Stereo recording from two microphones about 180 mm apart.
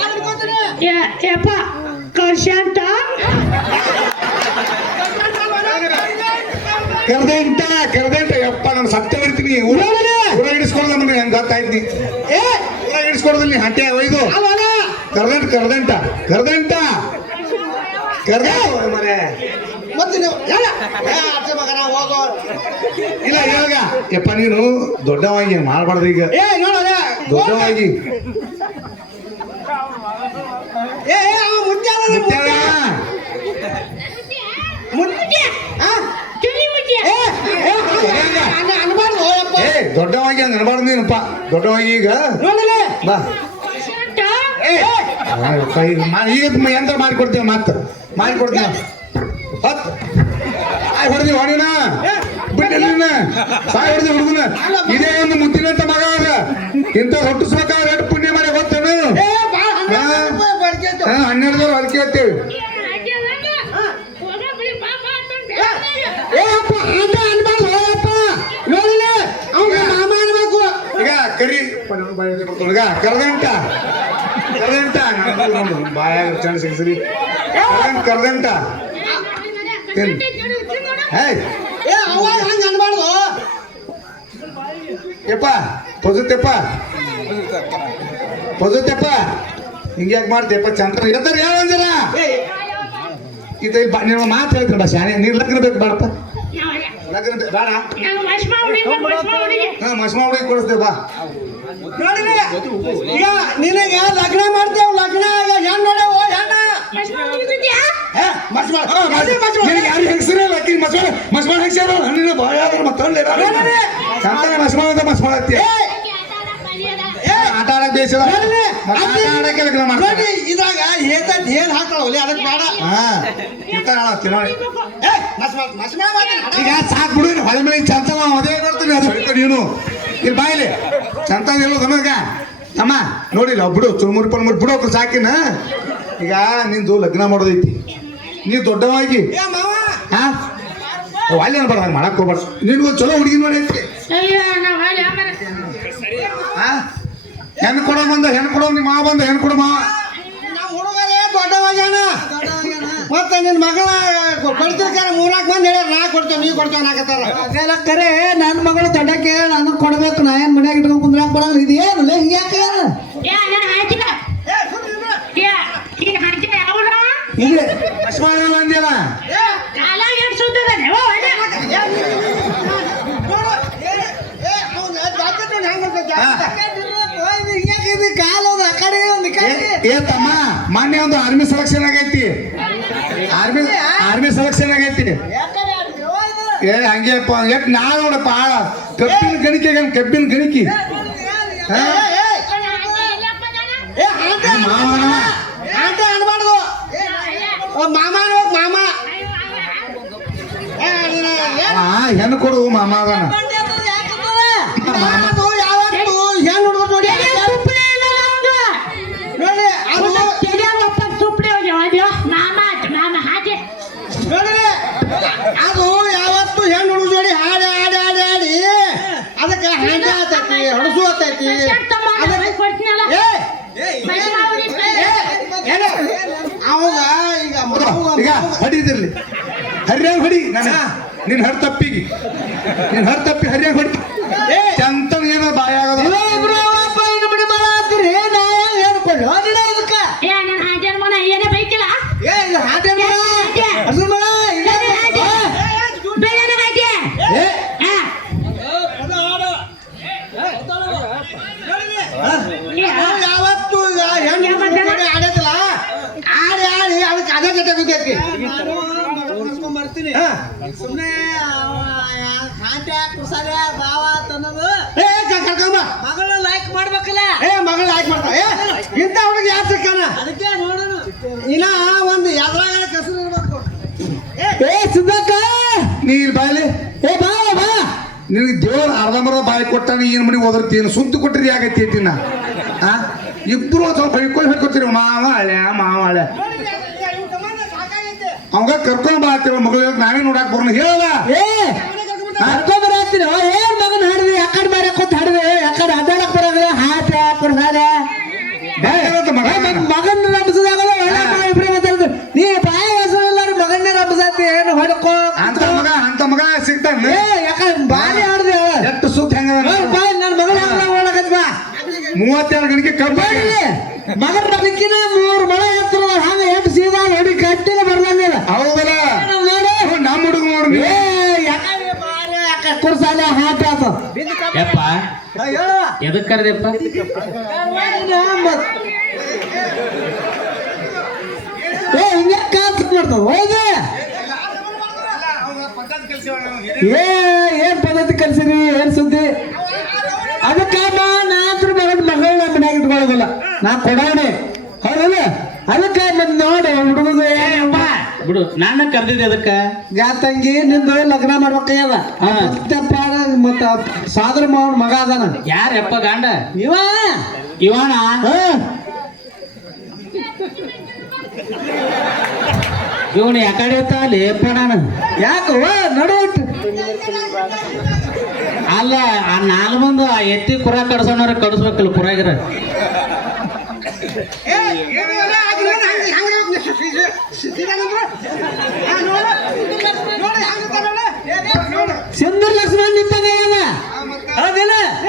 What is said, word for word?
शांत ಕರ್ದೆಂಟ ಕರ್ದೆಂಟ ಯಪ್ಪ ನಾನು ಸತ್ಯ ಬರ್ತೀನಿ ಊರ ಹಿಡಿಸ್ಕೊಳ್ದ ಮನೆ ನಂಗೆ ಗೊತ್ತಾಯ್ತು ಏ ಊರ ಹಿಡಿಸ್ಕೊಡೋದಿಲ್ಲ ನೀ ಹಂಟೆ ಒಯ್ದು ಕರ್ದೆಂಟ ಕರ್ದೆಂಟ ಕರ್ದೆಂಟ ಕರ್ದೆ ಮರೆ ಮತ್ತೆ ನೀವು ಇಲ್ಲ ಇವಾಗ ಯಪ್ಪ ನೀನು ದೊಡ್ಡವಾಗಿ ಮಾಡಬಾರ್ದು ಈಗ ಏ ನೋಡ ದೊಡ್ಡವಾಗಿ ಏ ಮುತ್ಯಾಳ ದೊಡ್ಡವಾಗಿ ಹಂಗ ಅನ್ಬಾರ್ದು ನೀನಪ್ಪ ದೊಡ್ಡವಾಗಿ ಈಗ ಬಾ ಈಗ ಯಂತ್ರ ಮಾಡಿಕೊಡ್ತೀವಿ ಮತ್ತ ಮಾಡಿಕೊಡ್ತೀವಿ ಹತ್ತು ಸಾಯ್ ಹೊಡೆದಿ ಹೊಡಿನ ಬಿಟ್ಟಿಲ್ಲ ಸಾಯ್ ಹೊಡೆದಿ ಹುಡುಗನ ಇದೇ ಒಂದು ಮುತ್ತಿನಂತ ಮಗ ಆಗ ಇಂಥ ಹುಟ್ಟಿಸ್ಬೇಕಾದ್ರೆ ಎಷ್ಟು ಪುಣ್ಯ ಮಾಡಿ ಗೊತ್ತೇನು ಹನ್ನೆರಡು ಸಾವಿರ ಅದಕ್ಕೆ ಹೇಳ್ತೇವೆ ಈಗ ಕರಿ ಕರ್ದಂಟ ಕರ್ದಂಟ ಬಾಯಾಗ ಚಂದ ಸಿಗ್ಸರಿ ಕರ್ದಂಟ ಯಪ್ಪ ಪೊಸುತ್ತಪ್ಪ ಪೊಸುತ್ತಪ್ಪ ಹಿಂಗ್ಯಾಕೆ ಮಾಡ್ತೇಪ್ಪ ಚಂದ್ರ ಇರ್ತಾರೆ ಯಾವಂದಿರ ಇದು ನೀವು ಮಾತು ಹೇಳ್ತೀರ ಬಾ ಶಾನೆ ನೀವು ಲಗ್ನ ಬೇಕು ಬಾಡಪ್ಪ ಲಗ್ನ ಬೇಡ ಹಾಂ ಮಸ್ಮಾ ಹುಡುಗಿ ಕೊಡಿಸ್ತೇವೆ ಬಾ ಈಗ ನಿನಗೆ ಲಗ್ನ ಮಾಡ್ತೇವೆ ಲಗ್ನ ಹೆಣ್ಣು ನೋಡೇವು ಹೆಣ್ಣ ಯಾರು ಹೆಂಗಸರೇ ಲಕ್ಕಿ ಮಸ್ಮಾ ಮಸ್ಮಾ ಹೆಂಗಸರು ಹಣ್ಣಿನ ಬಾಯ ಮತ್ತೊಳ್ಳೆ ಚಂದ ಮಸ್ಮಾ ಅಂತ ಮಸ್ಮಾ ಹತ್ತಿ ಆಟ ಆಡಕ್ ಬೇಸದ ಆಡಕ್ಕೆ ಲಗ್ನ ಮಾಡ್ತಾರೆ ಇದ್ರಾಗ ಏತ ಏನ್ ಹಾಕ್ತಾವಲ್ಲಿ ಅದಕ್ಕೆ ಬೇಡ ಹಾ ಇರ್ತಾರ ತಿನ್ನೋಳಿ ಈಗ ಸಾಕು ಬಿಡು ಹೊಳೆ ಮೇಲೆ ಚಂತ ಮದುವೆ ಮಾಡ್ತೀನಿ ಅದು ಹೇಳ್ತಾರೆ ನೀನು ಇಲ್ಲಿ ಬಾಯಿಲಿ ಚಂತ ಹೇಳೋದು ನಮಗ ತಮ್ಮ ನೋಡಿಲ್ಲ ಬಿಡು ಚುರುಮುರಿ ಪಲ್ಮುರಿ ಬಿಡೋಕ್ರು ಸಾಕಿನ ಈಗ ನಿಂದು ಲಗ್ನ ಮಾಡೋದೈತಿ ನೀವು ದೊಡ್ಡವಾಗಿ ಹಾ ಅಲ್ಲಿ ಅನ್ಬೇಡ ಹಂಗೆ ಮಾಡಕ್ ಹೋಗ್ಬೇಡ ನಿನ್ಗೊಂದು ಚಲೋ ಹುಡುಗಿ ನೋಡಿ ಹೆಣ್ಣು ಕೊಡೋ ಬಂದ ಹೆಣ್ಣು ಕೊಡೋ ನಿಮ್ಮ ಮಾವ ಬಂದ ಹೆಣ್ಣು ಕೊಡೋ ಮಾವ ಹುಡುಗರೇ ದೊಡ್ಡವಾಗ್ಯಾನ ಮತ್ತೆ ನಿನ್ನ ಮಗಳ ಕೊಡ್ತಿರ್ಕಾರ ಮೂರಾಕ್ ಮಂದಿ ಹೇಳ್ಯಾರ ನಾ ಕೊಡ್ತೇವೆ ನೀವು ಕೊಡ್ತೇವೆ ನಾಕತ್ತಾರ ಅದೆಲ್ಲ ಕರೆ ನನ್ನ ಮಗಳು ದೊಡ್ಡಕ್ಕೆ ನನಗೆ ಕೊಡ್ಬೇಕು ನಾ ಏನು ಮನ್ಯಾಗ ಇಟ್ಕೊಂಡು ಕುಂದ್ರಾಕ್ ಬರಲ್ಲ ಇದು ಏನು ಹಿಂಗ್ಯಾಕೆ ಇದೆ ಅಶ್ಮಾನ ಅಂದಿಲ್ಲ ಏ ತಮ್ಮ ಮೊನ್ನೆ ಒಂದು ಆರ್ಮಿ ಸೆಲೆಕ್ಷನ್ ಆಗೈತಿ ಆರ್ಮಿ ಆರ್ಮಿ ಸೆಲೆಕ್ಷನ್ ಆಗೈತಿ ಏ ಹಂಗೆಪ್ಪ ಎಟ್ ನಾ ನೋಡಪ್ಪ ಕಬ್ಬಿನ ಗಣಿಕೆ ಕಬ್ಬಿನ ಗಣಿಕೆ ಮಾಮ ಮಾಮ ಹೆಣ್ಣು ಕೊಡು ಮಾಮ ಅದನ್ನ ಯಾವತ್ತು ಹೆಣ್ಣು ಹುಡುಗ ನೋಡಿ ನೋಡಿ ಅದು ಯಾವತ್ತು ಹೆಣ್ಣು ಹುಡುಗ ಜೋಡಿ ಹಾಡಿ ಹಾಡಿ ಹಾಡಿ ಹಾಡಿ ಅದಕ್ಕೆ ಹಂಡ ಆತೈತಿ ಹಣಸು ಆತೈತಿ ಅವಾಗ ಈಗ ಹಡಿದಿರ್ಲಿ ಹರ್ಯಾಗ ಹೊಡಿ ನಾನು ನಿನ್ ಹರ್ ತಪ್ಪಿಗೆ ನಿನ್ ಹರ್ ತಪ್ಪಿ ಹರ್ಯಾಗ ಹೊಡಿ ಚಂತ ಏನೋ ಬಾಯ ಆಗೋದು ಯಾವತ್ತು ಆಡೈತಲ್ಲ ಆಡಿ ಆಡಿ ಅದಕ್ಕೆ ಅದೇ ಜೊತೆ ಬಿದ್ದೈತಿ ಬರ್ತೀನಿ ಸುಮ್ಮನೆ ಕಾಂಟೆ ಕುಸಾಲೆ ಬಾವ ಅನ್ನೋದು ಏ ಕರ್ಕೊಂಬ ಮಗಳು ಲೈಕ್ ಮಾಡ್ಬೇಕಲ್ಲ ಏ ಮಗಳು ಲೈಕ್ ಮಾಡ್ತಾ ಏ ಇಂಥ ಹುಡುಗ ಯಾರು ಸಿಕ್ಕಾನ ಅದಕ್ಕೆ ನೋಡೋಣ ಇನ್ನ ಒಂದು ಯಾವ್ದ್ರಾಗ ಕಸರು ಇರ್ಬೇಕು ಏ ಸುದ್ದಕ್ಕ ನೀರ್ ಬಾಯ್ಲಿ ಏ ಬಾ ಬಾ ನಿನಗೆ ದೇವ್ರ ಅರ್ಧಂಬರ ಬಾಯಿ ಕೊಟ್ಟಾನ ಏನ್ ಮನೆಗೆ ಓದಿರ್ತೀನಿ ಸುದ್ದು ಕೊಟ್ಟಿರಿ ಆಗೈತಿ ಐತಿನ ಆ ಇಬ್ರು ಸ್ವಲ್ಪ ಹೊಯ್ಕೊಂಡು ಹೊಯ್ಕೊತೀರಿ ಮಾವ ಹಳೆ ಮಾವ ಹಳೆ ಅವಂಗ ಕರ್ಕೊಂಡ್ ಬಾತಿವ ಮಗಳು ನಾವೇ ನೋಡಾಕ್ ಬರೋಣ ಹೇಳಲ್ಲ ಏ ಕರ್ಕೊಂಡ್ ಬರತ್ತೀರ ಏನ್ ಮಗನ್ ಹಾಡಿದ್ರಿ ಯಾಕಡೆ ಬೇರೆ ಕೂತ್ ಹಾಡಿದ್ರಿ ಯಾಕಡೆ ಅಡ್ಡಾಡಕ್ ಬರೋದ್ರೆ ಹಾಟ ಕುಡ್ದಾರೆ ಮಗನ್ ರಬ್ಸದಾಗಲ್ಲ ಇಬ್ರೇ ಮಾತಾಡುದು ನೀ ಬಾಯ ಹೆಸರಿಲ್ಲ ಮಗನ್ನೇ ರಬ್ಸಾತಿ ಏನು ಹೊಡ್ಕೋ ಅಂತ ಮಗ ಅಂತ ಮಗ ಸಿಗ್ತಾನೆ ಏ ಯಾಕಂದ್ರೆ ಬಾರಿ ಹಾಡಿದೆ ಎಷ್ಟು ಸುತ್ತ ಹೆಂಗ ಬಾಯ್ ನನ್ನ ಮಗನ ಒಳಗದ್ ಬಾ ಮೂವತ್ತೆರಡು ಗಣಿಕೆ ಕಬ್ಬಾಡಿ ಮಗನ ಬದುಕಿನ ಮೂರು ಮಳೆ ಎತ್ತರ ಹಂಗ ಎಷ್ಟು ಸೀದಾ ಹೊಡಿ ಕಟ್ಟಿನ ಬರ್ಲಂಗಿಲ್ಲ ಹೌದಲ್ಲ ನಮ್ಮ ಹುಡುಗ ನೋಡ್ರಿ ಏ ಯಾಕೆ ಕುರ್ಸಾಲೆ ಹಾಟ ಯಪ್ಪ ಎದಕ್ ಕರ್ದೆಪ್ಪ ಏ ಹಿಂಗೆ ಕಾತ್ ಮಾಡ್ತಾವ ಹೋದೆ ಏ ಏನ್ ಪದ್ಧತಿ ಕಲ್ಸಿರಿ ಏನ್ ಸುದ್ದಿ ಅದಕ್ಕಮ್ಮ ನಾತ್ರ ಮಗನ ಮಗಳನ್ನ ಮನ್ಯಾಗ ಇಟ್ಕೊಳ್ಳೋದಿಲ್ಲ ನಾ ಕೊಡೋಣೆ ಹೌದಲ್ಲ ಅದಕ್ಕೆ ಮತ್ತೆ ನೋಡಿ ಹುಡುಗದು ಬಿಡು ನಾನು ಕರ್ದಿದ್ದೆ ಅದಕ್ಕೆ ಗಾತಂಗಿ ನಿಂದು ಲಗ್ನ ಮಾಡ್ಬೇಕಯ್ಯದ ಮತ್ತಪ್ಪ ಮತ್ತ ಸಾದ್ರ ಮಾವನ ಮಗ ಅದಾನ ಯಾರಪ್ಪ ಗಾಂಡ ಇವ ಇವನ ಇವನು ಯಾಕಡೆ ಲೇಪ ನಾನು ಯಾಕೋ ನಡೋಟ್ ಅಲ್ಲ ಆ ನಾಲ್ ಬಂದು ಆ ಎತ್ತಿ ಕುರ ಕಡ್ಸೋಣ ಕಡಿಸ್ಬೇಕಲ್ಲ ಕುರಾಗಿರ ಸಿಂಧೂರ್ ಲಕ್ಷ್ಮಣ ನಿಂತಾಗ ಅದಿಲ್ಲ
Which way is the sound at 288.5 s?
70° left (ahead or behind).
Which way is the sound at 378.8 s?
70° left (ahead or behind).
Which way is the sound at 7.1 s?
65° left (ahead or behind).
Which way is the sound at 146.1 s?
70° left (ahead or behind).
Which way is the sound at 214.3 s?
75° left (ahead or behind).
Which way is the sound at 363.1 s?
70° left (ahead or behind).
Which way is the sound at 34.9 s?
70° left (ahead or behind).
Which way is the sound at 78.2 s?
70° left (ahead or behind).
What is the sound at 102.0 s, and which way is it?
A child's voice, 75° left (ahead or behind).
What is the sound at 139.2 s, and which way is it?
A man's voice, 70° left (ahead or behind).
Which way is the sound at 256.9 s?
60° left (ahead or behind).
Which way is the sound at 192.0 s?
75° left (ahead or behind).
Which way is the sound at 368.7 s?
75° left (ahead or behind).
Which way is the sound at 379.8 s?
75° left (ahead or behind).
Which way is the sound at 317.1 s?
75° left (ahead or behind).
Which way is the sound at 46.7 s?
75° left (ahead or behind).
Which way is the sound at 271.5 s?
70° left (ahead or behind).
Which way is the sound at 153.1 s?
70° left (ahead or behind).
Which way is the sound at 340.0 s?
75° left (ahead or behind).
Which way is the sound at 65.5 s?
75° left (ahead or behind).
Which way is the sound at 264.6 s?
70° left (ahead or behind).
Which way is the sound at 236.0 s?
70° left (ahead or behind).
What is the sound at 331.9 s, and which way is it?
Speech, 70° left (ahead or behind).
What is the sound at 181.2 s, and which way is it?
A man's voice, 70° left (ahead or behind).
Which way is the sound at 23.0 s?
60° left (ahead or behind).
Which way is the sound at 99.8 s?
70° left (ahead or behind).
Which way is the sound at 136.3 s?
65° left (ahead or behind).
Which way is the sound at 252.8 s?
70° left (ahead or behind).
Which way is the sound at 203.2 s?
75° left (ahead or behind).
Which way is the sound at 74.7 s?
70° left (ahead or behind).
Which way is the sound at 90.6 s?
70° left (ahead or behind).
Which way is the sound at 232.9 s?
70° left (ahead or behind).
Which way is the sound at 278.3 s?
70° left (ahead or behind).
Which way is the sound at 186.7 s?
75° left (ahead or behind).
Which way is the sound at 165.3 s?
70° left (ahead or behind).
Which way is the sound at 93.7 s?
70° left (ahead or behind).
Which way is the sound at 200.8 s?
70° left (ahead or behind).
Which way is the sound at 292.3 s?
70° left (ahead or behind).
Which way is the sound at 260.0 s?
60° left (ahead or behind).